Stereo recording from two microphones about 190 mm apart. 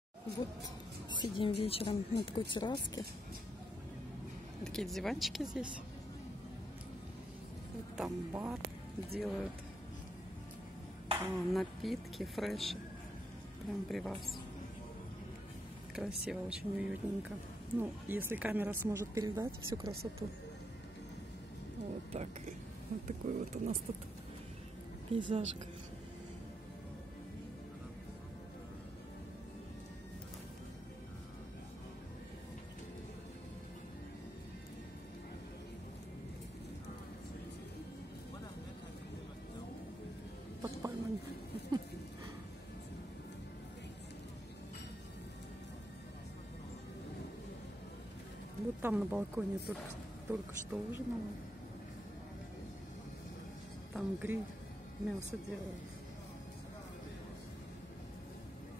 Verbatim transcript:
Вот сидим вечером на такой терраске. Такие диванчики здесь. Вот там бар делают. А, напитки, фреши. Прям при вас. Красиво, очень уютненько. Ну, если камера сможет передать всю красоту. Вот так. Вот такой вот у нас тут пейзажик. Под пальмами. Вот там на балконе только, только что ужинала. Там гриль, мясо делают.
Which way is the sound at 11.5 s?
Centre (ahead or behind).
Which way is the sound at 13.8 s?
Centre (ahead or behind).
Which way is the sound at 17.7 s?
10° right (ahead or behind).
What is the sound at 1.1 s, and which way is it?
Speech, 25° left (ahead or behind).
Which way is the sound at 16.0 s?
Centre (ahead or behind).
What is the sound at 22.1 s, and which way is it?
Speech, 35° right (ahead or behind).